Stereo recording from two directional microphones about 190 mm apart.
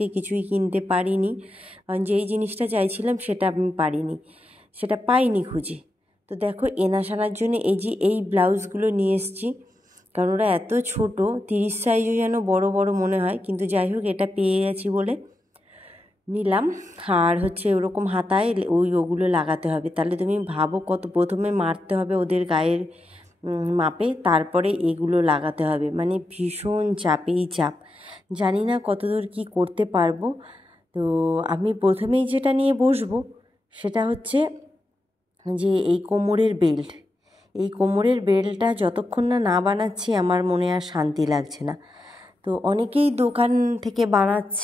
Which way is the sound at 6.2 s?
30° right (ahead or behind).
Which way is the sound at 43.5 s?
45° right (ahead or behind).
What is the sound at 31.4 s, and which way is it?
Speech, 25° right (ahead or behind).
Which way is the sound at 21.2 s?
35° right (ahead or behind).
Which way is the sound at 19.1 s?
35° right (ahead or behind).